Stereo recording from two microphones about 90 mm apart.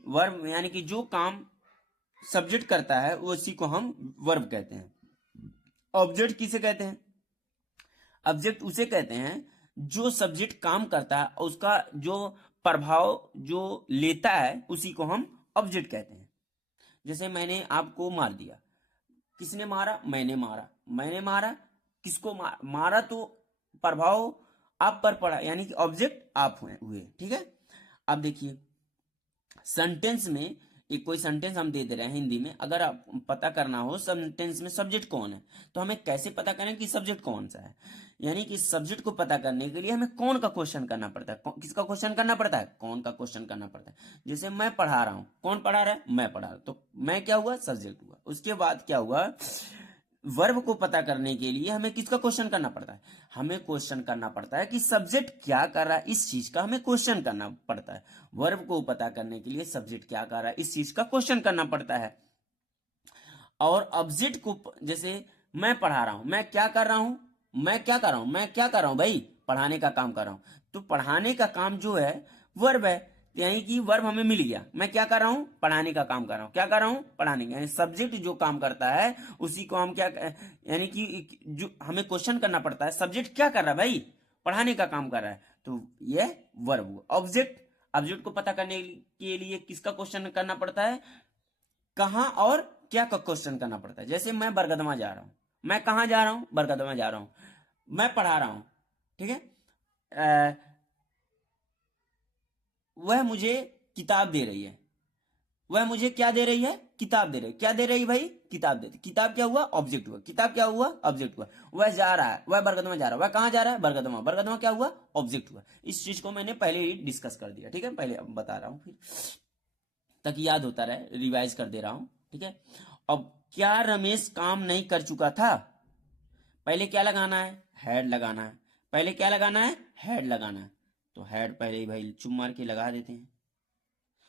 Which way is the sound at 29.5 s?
45° right (ahead or behind).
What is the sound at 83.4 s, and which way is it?
Speech, 20° left (ahead or behind).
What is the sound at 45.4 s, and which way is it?
Speech, 90° right.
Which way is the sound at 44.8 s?
40° right (ahead or behind).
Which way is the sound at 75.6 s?
25° right (ahead or behind).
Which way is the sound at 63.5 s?
55° right (ahead or behind).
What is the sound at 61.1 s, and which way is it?
Speech, 15° right (ahead or behind).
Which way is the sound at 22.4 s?
20° right (ahead or behind).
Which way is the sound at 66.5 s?
45° right (ahead or behind).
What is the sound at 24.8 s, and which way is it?
Speech, 45° right (ahead or behind).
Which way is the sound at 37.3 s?
40° right (ahead or behind).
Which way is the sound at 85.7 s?
35° right (ahead or behind).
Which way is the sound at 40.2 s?
10° right (ahead or behind).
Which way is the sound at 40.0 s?
25° right (ahead or behind).